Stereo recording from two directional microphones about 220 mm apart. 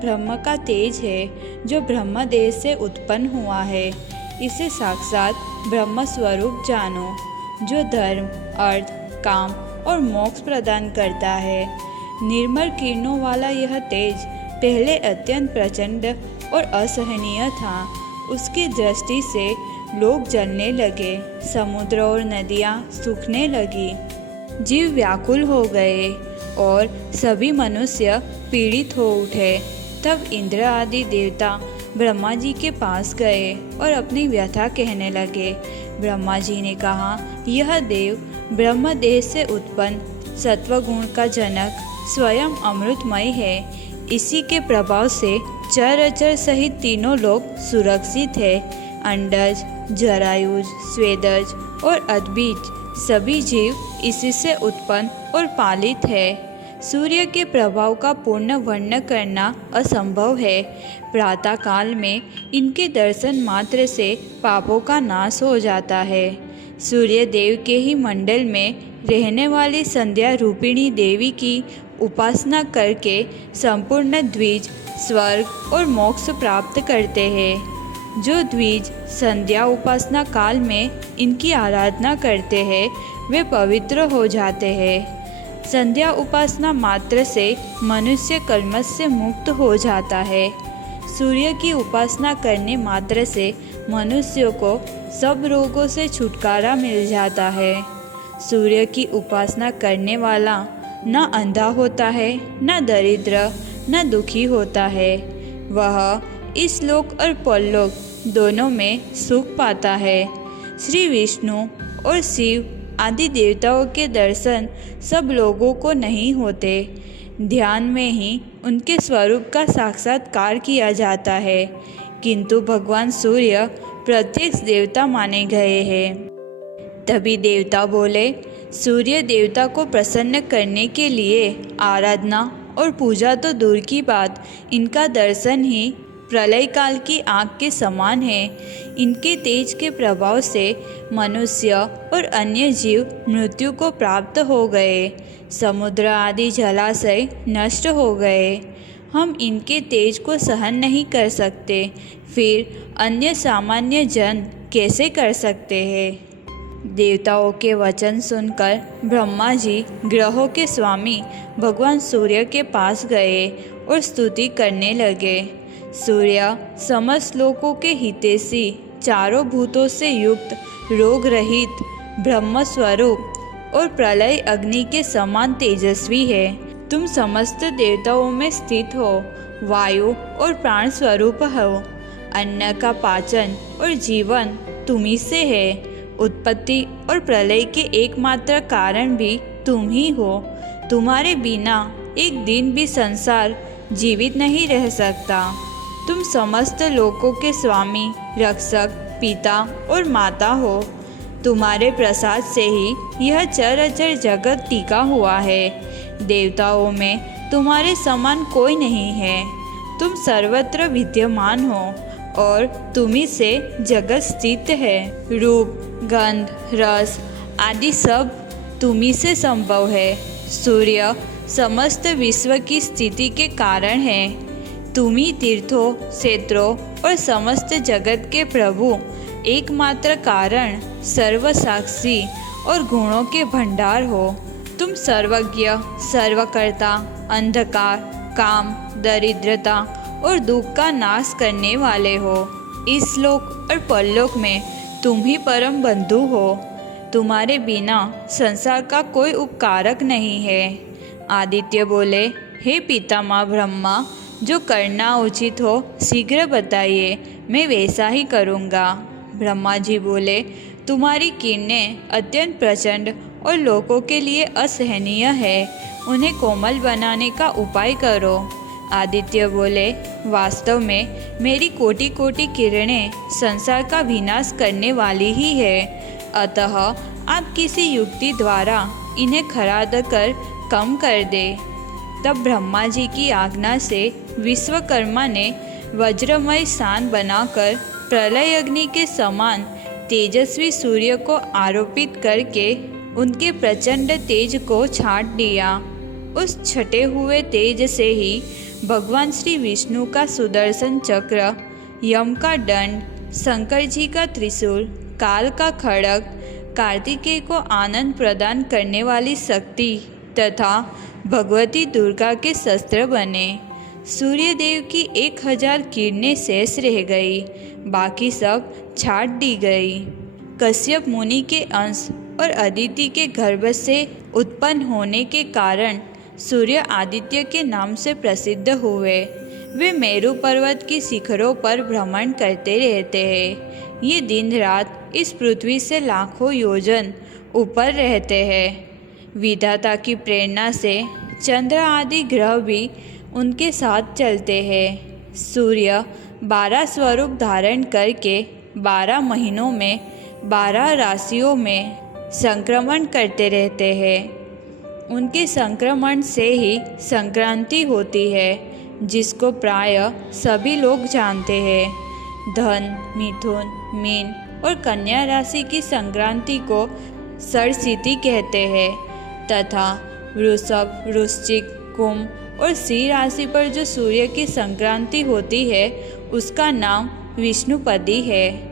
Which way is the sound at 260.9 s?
40° right (ahead or behind).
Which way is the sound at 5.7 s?
30° right (ahead or behind).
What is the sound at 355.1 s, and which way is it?
A woman's voice, 30° right (ahead or behind).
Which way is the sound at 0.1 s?
30° right (ahead or behind).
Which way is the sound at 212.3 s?
35° right (ahead or behind).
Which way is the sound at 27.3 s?
35° right (ahead or behind).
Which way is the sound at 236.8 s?
40° right (ahead or behind).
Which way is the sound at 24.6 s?
35° right (ahead or behind).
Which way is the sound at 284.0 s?
40° right (ahead or behind).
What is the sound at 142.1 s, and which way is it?
A woman's voice, 35° right (ahead or behind).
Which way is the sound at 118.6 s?
40° right (ahead or behind).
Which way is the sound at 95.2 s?
35° right (ahead or behind).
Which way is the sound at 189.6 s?
35° right (ahead or behind).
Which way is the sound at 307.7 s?
40° right (ahead or behind).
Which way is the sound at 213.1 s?
40° right (ahead or behind).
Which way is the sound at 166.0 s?
40° right (ahead or behind).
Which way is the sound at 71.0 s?
40° right (ahead or behind).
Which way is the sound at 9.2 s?
30° right (ahead or behind).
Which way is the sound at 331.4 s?
40° right (ahead or behind).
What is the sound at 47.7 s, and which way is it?
A woman's voice, 40° right (ahead or behind).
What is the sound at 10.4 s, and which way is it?
Music, 30° right (ahead or behind).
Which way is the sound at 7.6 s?
30° right (ahead or behind).